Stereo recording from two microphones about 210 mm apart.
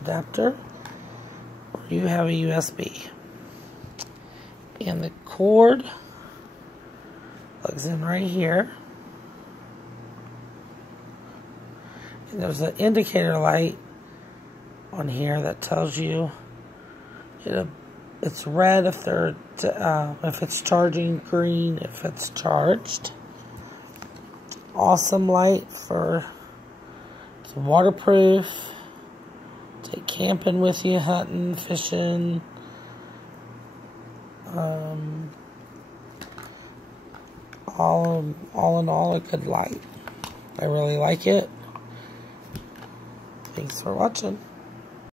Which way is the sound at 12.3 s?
10° right (ahead or behind).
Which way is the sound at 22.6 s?
25° right (ahead or behind).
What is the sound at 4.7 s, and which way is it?
Speech, 5° right (ahead or behind).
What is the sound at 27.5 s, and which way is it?
Speech, 20° right (ahead or behind).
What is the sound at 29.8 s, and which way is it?
Speech, 25° right (ahead or behind).